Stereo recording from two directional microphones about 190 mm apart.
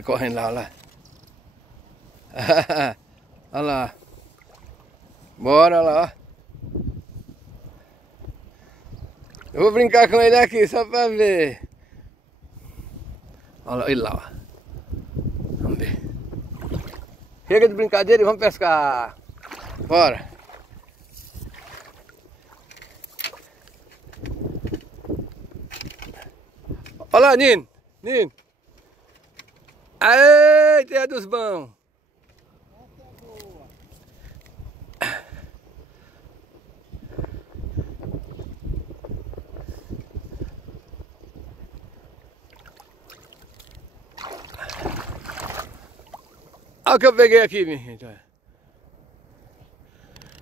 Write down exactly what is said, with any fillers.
có hình nào là đó là bố đó là eu vou brincar com ele aqui só pra ver. Olha ele lá, ó. Vamos ver. Chega de brincadeira e vamos pescar. Bora. Olha lá, Nino. Nino. Aê, terra dos bons. Olha o que eu peguei aqui, minha gente.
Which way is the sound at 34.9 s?
5° right (ahead or behind).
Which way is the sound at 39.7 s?
5° right (ahead or behind).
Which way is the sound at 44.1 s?
20° right (ahead or behind).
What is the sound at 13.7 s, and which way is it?
Speech, centre (ahead or behind).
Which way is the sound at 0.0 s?
Centre (ahead or behind).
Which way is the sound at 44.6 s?
5° right (ahead or behind).